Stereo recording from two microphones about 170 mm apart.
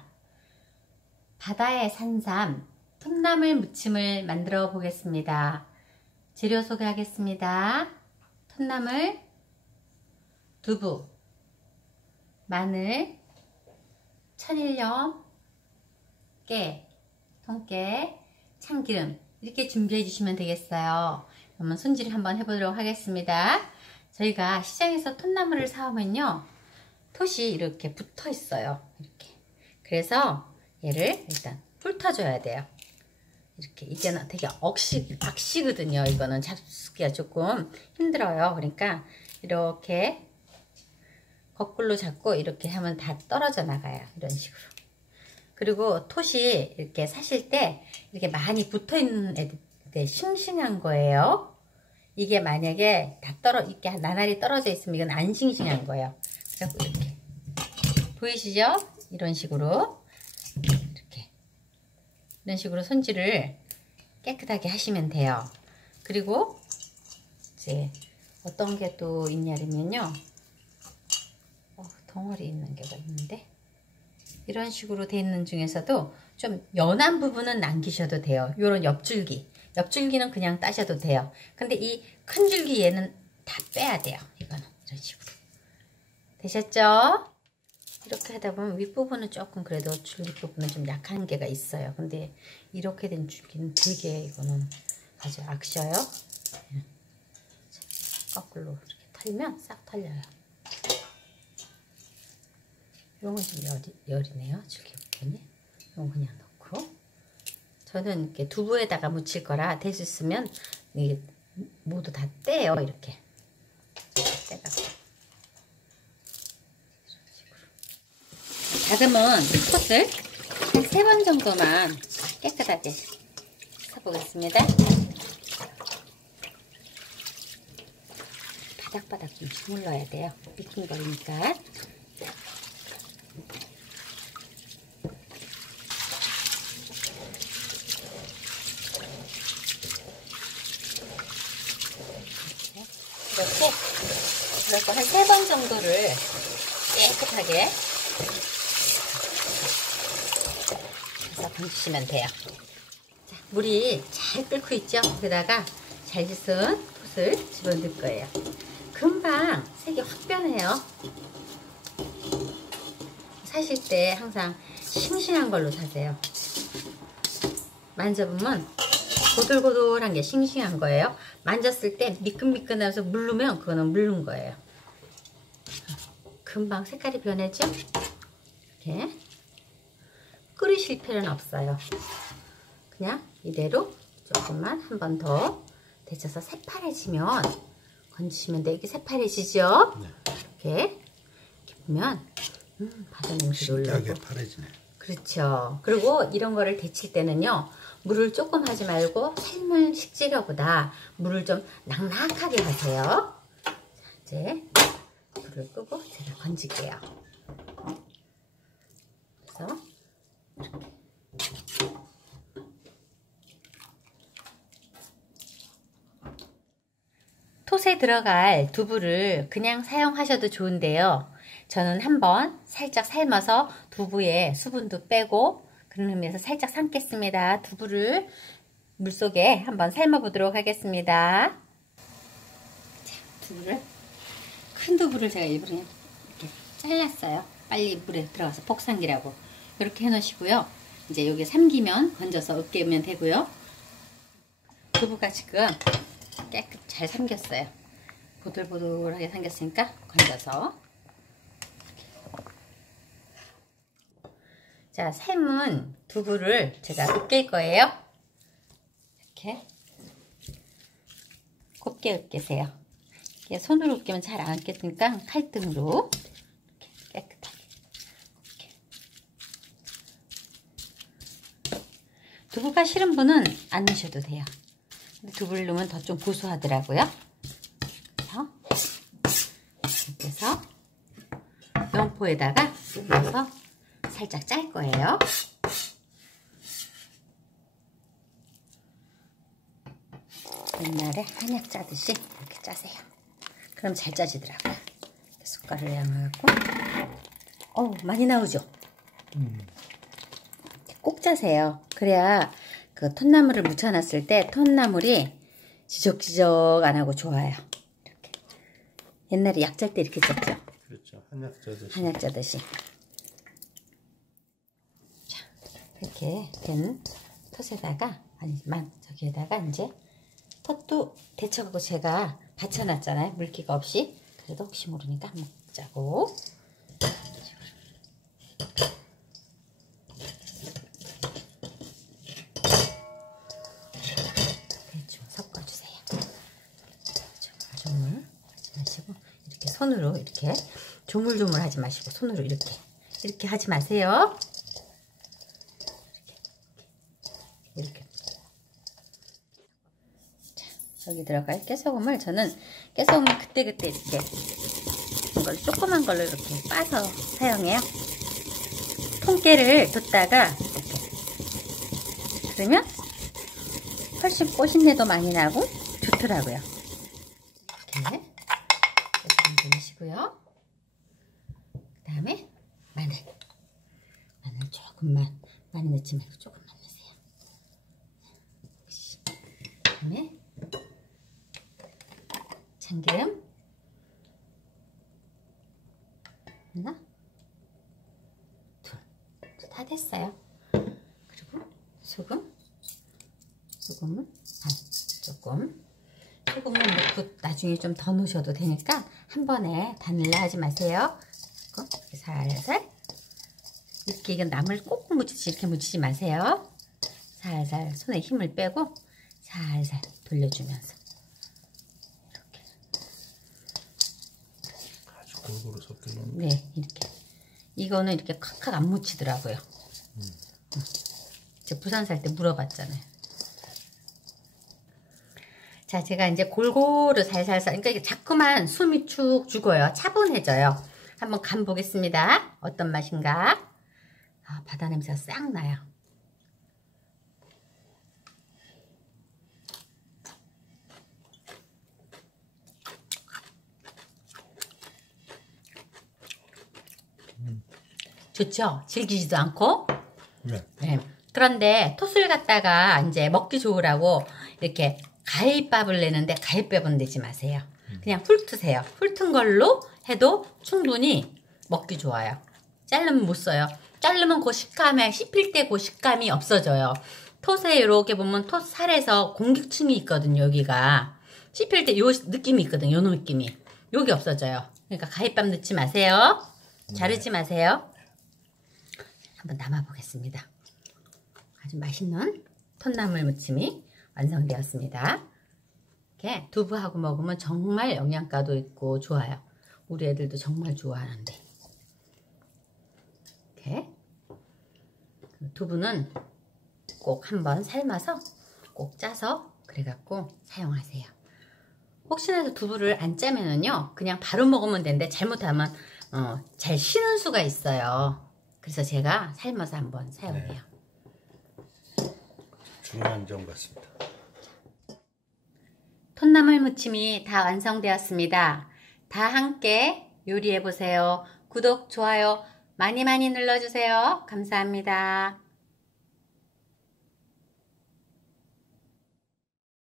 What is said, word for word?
바다의 산삼, 톱나물 무침을 만들어 보겠습니다. 재료 소개하겠습니다. 톱나물, 두부, 마늘, 천일염, 깨, 통깨, 참기름 이렇게 준비해 주시면 되겠어요. 그러면 손질을 한번 해보도록 하겠습니다. 저희가 시장에서 톱나물을 사오면요, 톳이 이렇게 붙어 있어요. 이렇게. 그래서 얘를 일단 훑어줘야 돼요. 이렇게. 이게는 되게 억식, 악시거든요. 이거는 잡수기가 조금 힘들어요. 그러니까 이렇게 거꾸로 잡고 이렇게 하면 다 떨어져 나가요. 이런 식으로. 그리고 톳이 이렇게 사실 때 이렇게 많이 붙어 있는 애들, 싱싱한 거예요. 이게 만약에 다 떨어, 이렇게 나날이 떨어져 있으면 이건 안 싱싱한 거예요. 그래서 이렇게. 보이시죠? 이런 식으로. 이렇게. 이런 식으로 손질을 깨끗하게 하시면 돼요. 그리고 이제 어떤 게 또 있냐면요. 어, 덩어리 있는 게가 있는데. 이런 식으로 돼 있는 중에서도 좀 연한 부분은 남기셔도 돼요. 요런 옆줄기. 옆줄기는 그냥 따셔도 돼요. 근데 이 큰 줄기 얘는 다 빼야 돼요. 이거는 이런 식으로. 되셨죠? 이렇게 하다 보면 윗부분은 조금 그래도 줄기 부분은 좀 약한 게가 있어요. 근데 이렇게 된 줄기는 되게 이거는 아주 악셔요. 거꾸로 이렇게 털면 싹 털려요. 이런 건 좀 열이, 열이네요. 줄기 부분이. 이건 그냥 넣고. 저는 이렇게 두부에다가 묻힐 거라 될 수 있으면 이게 모두 다 떼요. 이렇게. 떼갖고. 다듬은 톳을 한 세 번 정도만 깨끗하게 사보겠습니다. 바닥바닥 좀 주물러야 돼요. 미끈거리니까. 이렇게 그래서 한 세 번 정도를 깨끗하게 해서 건지시면 돼요. 자, 물이 잘 끓고 있죠? 여기다가 잘 씻은 톳을 집어넣을 거예요. 금방 색이 확 변해요. 사실 때 항상 싱싱한 걸로 사세요. 만져보면 고들고들한 게 싱싱한 거예요. 만졌을 때 미끈미끈하면서 물르면 그거는 물른 거예요. 금방 색깔이 변하죠? 이렇게 끓이실 필요는 없어요. 그냥 이대로 조금만 한 번 더 데쳐서 새파래지면 건지시면 돼요. 이게 새파래지죠? 네. 이렇게, 이렇게 보면 음, 바다 냄새 올라오고 파래지네. 그렇죠. 그리고 이런 거를 데칠 때는요, 물을 조금 하지 말고 삶을 식재료보다 물을 좀 낭낙하게 하세요. 자, 이제 불을 끄고 제가 건질게요. 그래서 이렇게. 톳에 들어갈 두부를 그냥 사용하셔도 좋은데요. 저는 한번 살짝 삶아서 두부에 수분도 빼고 그런 의미에서 살짝 삶겠습니다. 두부를 물속에 한번 삶아 보도록 하겠습니다. 자, 두부를 큰 두부를 제가 일부러 이렇게 잘랐어요. 빨리 물에 들어가서 폭삭이라고. 이렇게 해 놓으시고요. 이제 여기 삼기면 건져서 으깨면 되고요. 두부가 지금 깨끗 잘 삼겼어요. 보들보들하게 삼겼으니까 건져서. 자, 삶은 두부를 제가 으깰 거예요. 이렇게 곱게 으깨세요. 손으로 으깨면 잘 안 으깨니까 칼등으로 깨끗하게. 두부가 싫은 분은 안 넣으셔도 돼요. 근데 두부를 넣으면 더 좀 고소하더라고요. 이렇게 해서 면포에다가 넣어서 살짝 짤 거예요. 옛날에 한약 짜듯이 이렇게 짜세요. 그럼 잘 짜지더라고요. 숟가락을 양해갖고, 어우, 많이 나오죠? 음. 꼭 짜세요. 그래야 그 톳나물을 묻혀놨을 때 톳나물이 지적지적 안 하고 좋아요. 이렇게. 옛날에 약 짤 때 이렇게 짰죠? 그렇죠. 한약 짜듯이. 한약 짜듯이. 자, 이렇게 된 톳에다가, 아니지만 저기에다가 이제 톳도 데쳐갖고 제가 받쳐놨잖아요. 물기가 없이. 그래도 혹시 모르니까 한번 짜고. 대충 섞어주세요. 조물 하지 마시고, 이렇게 손으로 이렇게 조물조물 하지 마시고, 손으로 이렇게 이렇게 하지 마세요. 이렇게, 이렇게. 자, 여기 들어갈 깨소금을, 저는 깨소금을 그때그때 이렇게 이걸 조그만 걸로 이렇게 빠서 사용해요. 통깨를 뒀다가 이렇게, 그러면 훨씬 꼬신내도 많이 나고 좋더라고요. 이렇게 깨소금 넣으시고요. 그 다음에 마늘 마늘 조금만, 많이 넣지 말고 조금만 넣으세요. 그 다음에 참기름 하나, 둘, 다 됐어요. 그리고 소금, 소금은 반, 조금. 소금은 넣고 나중에 좀 더 넣으셔도 되니까 한 번에 다 넣으려 하지 마세요. 이렇게 살살, 이렇게 이건 나물 꼭 묻히지, 이렇게 묻히지 마세요. 살살 손에 힘을 빼고 살살 돌려주면서 이렇게. 아주 골고루 섞여놓는. 네, 이렇게. 이거는 이렇게 칵칵 안 묻히더라고요. 음. 음. 제가 부산 살 때 물어봤잖아요. 자, 제가 이제 골고루 살살, 그러니까 이게 자꾸만 숨이 축 죽어요. 차분해져요. 한번 간 보겠습니다. 어떤 맛인가? 아, 바다 냄새가 싹 나요. 음. 좋죠? 질기지도 않고. 네. 네. 그런데 톳을 갖다가 이제 먹기 좋으라고 이렇게 가위밥을 내는데 가위밥은 내지 마세요. 그냥 훑으세요. 훑은 걸로 해도 충분히 먹기 좋아요. 자르면 못 써요. 자르면 그 식감에, 씹힐 때 그 식감이 없어져요. 톳에 이렇게 보면 톳 살에서 공기층이 있거든요. 여기가 씹힐 때 요 느낌이 있거든요. 요 느낌이. 여기 없어져요. 그러니까 가위밥 넣지 마세요. 자르지 마세요. 한번 담아 보겠습니다. 아주 맛있는 톳나물 무침이 완성되었습니다. 이렇게 두부하고 먹으면 정말 영양가도 있고 좋아요. 우리 애들도 정말 좋아하는데. 이렇게 두부는 꼭 한번 삶아서 꼭 짜서 그래갖고 사용하세요. 혹시나 두부를 안 짜면은요, 그냥 바로 먹으면 되는데 잘못하면 어, 잘 쉬는 수가 있어요. 그래서 제가 삶아서 한번 사용해요. 네. 중요한 점 같습니다. 톳나물 무침이 다 완성되었습니다. 다 함께 요리해보세요. 구독, 좋아요 많이 많이 눌러주세요. 감사합니다.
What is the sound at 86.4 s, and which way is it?
Speech, 5° left (ahead or behind).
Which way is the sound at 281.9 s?
5° left (ahead or behind).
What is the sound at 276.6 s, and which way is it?
Speech, 5° right (ahead or behind).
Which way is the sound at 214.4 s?
30° right (ahead or behind).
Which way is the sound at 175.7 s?
5° right (ahead or behind).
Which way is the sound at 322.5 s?
30° left (ahead or behind).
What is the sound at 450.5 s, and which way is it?
Speech, centre (ahead or behind).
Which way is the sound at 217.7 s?
10° left (ahead or behind).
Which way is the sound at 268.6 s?
5° right (ahead or behind).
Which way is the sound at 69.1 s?
15° left (ahead or behind).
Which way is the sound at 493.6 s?
5° left (ahead or behind).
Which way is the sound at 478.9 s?
Centre (ahead or behind).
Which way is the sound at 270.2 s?
15° left (ahead or behind).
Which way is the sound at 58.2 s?
Centre (ahead or behind).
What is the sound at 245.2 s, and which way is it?
Speech, 60° left (ahead or behind).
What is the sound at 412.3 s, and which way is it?
Whispering, 5° left (ahead or behind).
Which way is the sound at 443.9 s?
Centre (ahead or behind).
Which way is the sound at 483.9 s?
10° right (ahead or behind).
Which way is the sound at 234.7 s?
35° left (ahead or behind).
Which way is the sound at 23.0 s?
Centre (ahead or behind).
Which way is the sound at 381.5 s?
60° left (ahead or behind).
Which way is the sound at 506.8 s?
5° right (ahead or behind).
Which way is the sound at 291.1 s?
15° left (ahead or behind).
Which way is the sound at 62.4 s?
Centre (ahead or behind).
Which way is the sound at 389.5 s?
20° left (ahead or behind).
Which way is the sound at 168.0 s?
Centre (ahead or behind).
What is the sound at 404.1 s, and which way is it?
Speech, 5° left (ahead or behind).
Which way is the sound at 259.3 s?
Centre (ahead or behind).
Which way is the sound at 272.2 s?
5° right (ahead or behind).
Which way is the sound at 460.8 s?
Centre (ahead or behind).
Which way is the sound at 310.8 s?
25° right (ahead or behind).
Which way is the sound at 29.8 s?
Centre (ahead or behind).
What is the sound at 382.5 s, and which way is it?
Dishes, 45° left (ahead or behind).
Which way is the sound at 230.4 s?
10° left (ahead or behind).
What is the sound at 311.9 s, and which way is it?
Speech, 15° left (ahead or behind).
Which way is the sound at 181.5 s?
10° left (ahead or behind).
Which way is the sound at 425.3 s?
5° left (ahead or behind).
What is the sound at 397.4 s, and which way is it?
Speech, 15° left (ahead or behind).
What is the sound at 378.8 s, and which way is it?
Cutlery, 40° left (ahead or behind).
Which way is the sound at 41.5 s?
5° left (ahead or behind).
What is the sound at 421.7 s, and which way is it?
Speech, 5° left (ahead or behind).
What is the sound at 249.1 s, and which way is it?
Speech, 60° left (ahead or behind).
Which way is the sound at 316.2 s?
20° left (ahead or behind).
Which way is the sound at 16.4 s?
10° left (ahead or behind).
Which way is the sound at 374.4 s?
40° left (ahead or behind).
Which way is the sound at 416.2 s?
Centre (ahead or behind).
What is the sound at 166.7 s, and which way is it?
Dishes, 10° right (ahead or behind).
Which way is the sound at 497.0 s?
5° right (ahead or behind).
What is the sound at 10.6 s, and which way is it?
Speech, 5° left (ahead or behind).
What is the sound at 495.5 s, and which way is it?
Speech, 10° left (ahead or behind).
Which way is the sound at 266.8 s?
10° right (ahead or behind).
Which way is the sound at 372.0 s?
65° left (ahead or behind).